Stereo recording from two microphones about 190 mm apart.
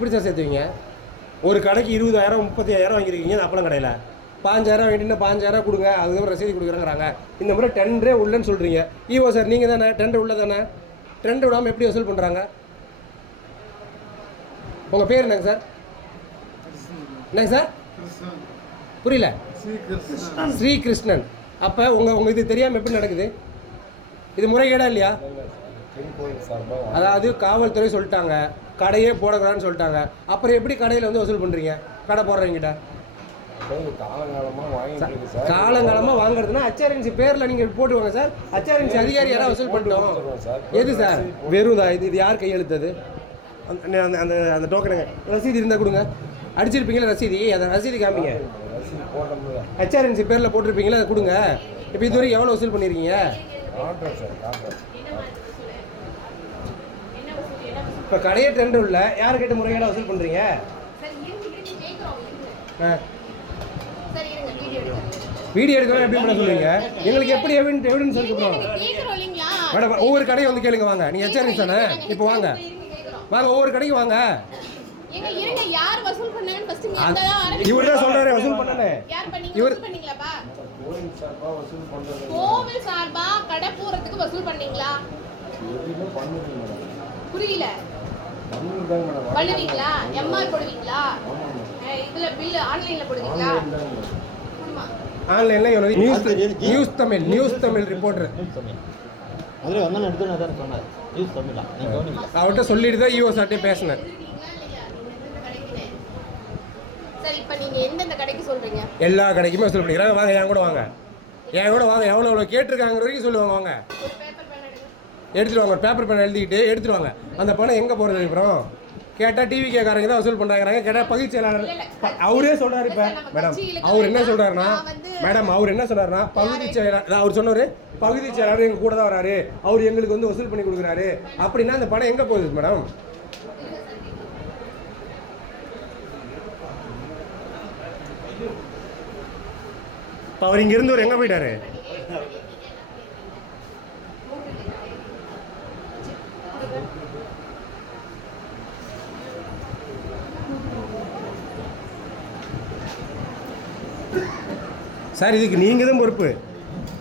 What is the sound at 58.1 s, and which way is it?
A man's voice, 60° left (ahead or behind).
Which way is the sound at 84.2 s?
20° left (ahead or behind).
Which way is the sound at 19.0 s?
70° left (ahead or behind).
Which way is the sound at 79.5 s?
85° left.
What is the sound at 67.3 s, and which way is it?
Speech, 60° left (ahead or behind).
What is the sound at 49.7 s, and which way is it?
A man's voice, 50° left (ahead or behind).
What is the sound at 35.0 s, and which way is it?
A man's voice, 70° left (ahead or behind).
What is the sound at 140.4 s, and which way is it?
A man's voice, 75° left (ahead or behind).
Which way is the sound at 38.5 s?
50° left (ahead or behind).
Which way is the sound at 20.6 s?
65° left (ahead or behind).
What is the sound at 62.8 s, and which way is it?
A man's voice, 60° left (ahead or behind).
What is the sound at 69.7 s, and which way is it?
A man's voice, 65° left (ahead or behind).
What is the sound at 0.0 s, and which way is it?
A man's voice, 70° left (ahead or behind).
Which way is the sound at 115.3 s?
75° left (ahead or behind).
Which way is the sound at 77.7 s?
75° left (ahead or behind).